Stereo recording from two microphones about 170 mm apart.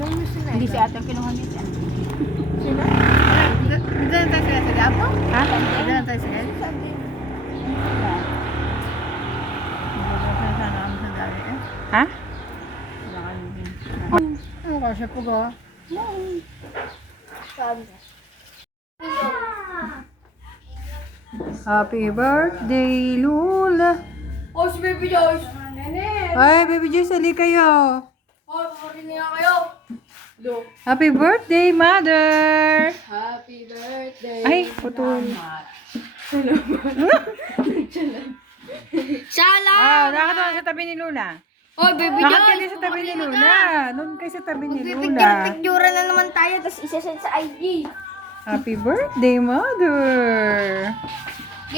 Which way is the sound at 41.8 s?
60° left (ahead or behind).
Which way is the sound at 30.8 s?
5° left (ahead or behind).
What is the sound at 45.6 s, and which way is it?
Speech, 70° left (ahead or behind).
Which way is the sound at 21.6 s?
5° left (ahead or behind).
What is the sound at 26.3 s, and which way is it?
A woman's voice, 30° left (ahead or behind).